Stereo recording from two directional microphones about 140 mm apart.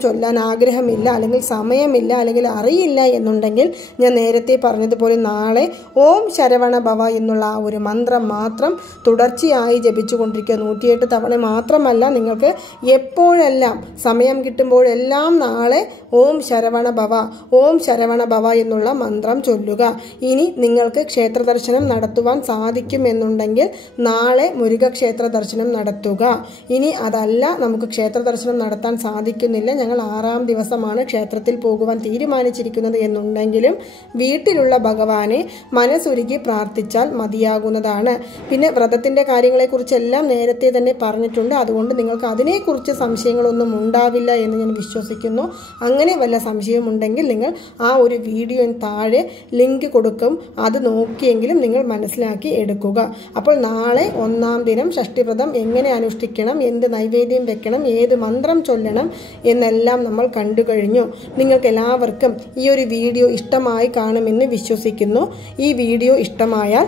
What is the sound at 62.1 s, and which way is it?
A woman's voice, 30° left (ahead or behind).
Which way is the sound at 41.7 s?
30° left (ahead or behind).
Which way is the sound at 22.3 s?
40° left (ahead or behind).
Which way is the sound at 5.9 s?
20° left (ahead or behind).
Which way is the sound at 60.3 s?
45° left (ahead or behind).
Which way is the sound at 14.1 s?
25° left (ahead or behind).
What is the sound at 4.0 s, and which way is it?
Speech, 25° left (ahead or behind).